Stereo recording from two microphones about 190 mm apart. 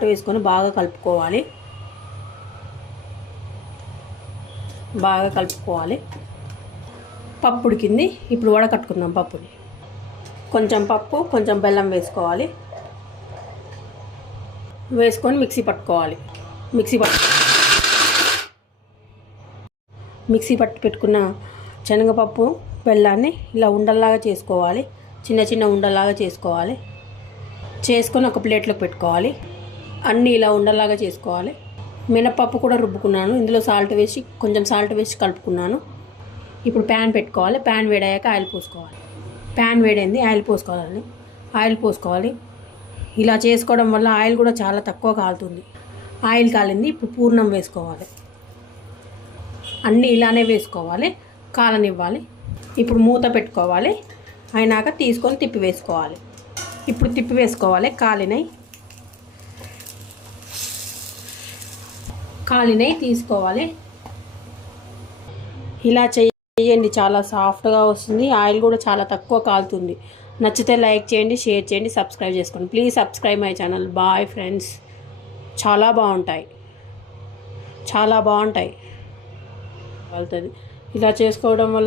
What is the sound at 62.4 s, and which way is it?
A woman's voice, 45° left (ahead or behind).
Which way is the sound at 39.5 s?
50° left (ahead or behind).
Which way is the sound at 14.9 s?
35° left (ahead or behind).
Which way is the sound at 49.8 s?
50° left (ahead or behind).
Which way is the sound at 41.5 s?
45° left (ahead or behind).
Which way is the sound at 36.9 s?
45° left (ahead or behind).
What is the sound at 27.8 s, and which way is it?
A woman's voice, 40° left (ahead or behind).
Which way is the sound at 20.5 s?
45° left (ahead or behind).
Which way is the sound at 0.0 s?
40° left (ahead or behind).